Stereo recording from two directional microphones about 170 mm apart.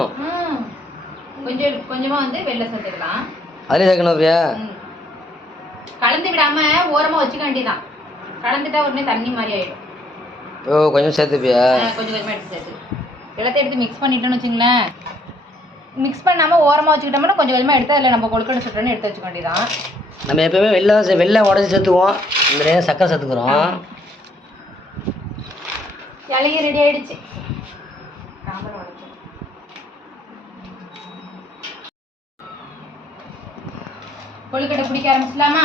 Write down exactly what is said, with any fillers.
கொஞ்சம் கொஞ்சமா வந்து வெள்ளை சேர்த்துக்கலாம். அதுலயே சேர்க்கணும் பிரியா. கலந்து விடாம ஓரமா வச்சுக்க வேண்டியதான். கலந்துட்டா உடனே தண்ணி மாதிரி ஆயிடும். ஓ கொஞ்சம் சேர்த்துப்பியா? கொஞ்சம் கொஞ்சமா எடுத்து சேர்த்து எல்லாத்தையும் எடுத்து மிக்ஸ் பண்ணிட்டோன்னு வச்சுங்களேன். மிக்ஸ் பண்ணாமல் ஓரமாக வச்சுக்கிட்டோம்னா கொஞ்சம் கொஞ்சமாக எடுத்து அதில் நம்ம கொழுக்கட்டை சுட்டோன்னு எடுத்து வச்சுக்க வேண்டியதான். நம்ம எப்போயுமே வெள்ளை வெள்ளை உடச்சி சேர்த்துக்குவோம். இந்த நேரம் சக்கரை சேர்த்துக்கிறோம். இலைய ரெடி ஆகிடுச்சு. கொழுக்கட்டை பிடிக்க ஆரம்பிச்சலாமா?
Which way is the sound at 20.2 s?
Centre (ahead or behind).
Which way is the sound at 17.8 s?
25° right (ahead or behind).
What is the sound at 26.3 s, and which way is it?
A woman's voice, 10° right (ahead or behind).